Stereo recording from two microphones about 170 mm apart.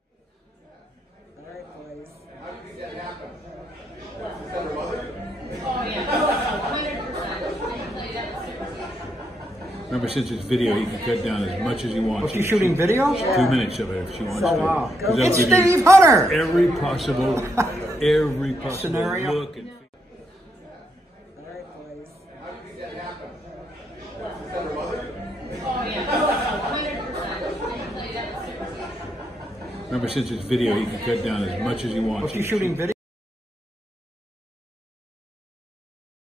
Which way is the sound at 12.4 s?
15° right (ahead or behind).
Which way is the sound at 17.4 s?
15° right (ahead or behind).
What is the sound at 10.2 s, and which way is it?
A man's voice, centre (ahead or behind).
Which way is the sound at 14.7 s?
10° right (ahead or behind).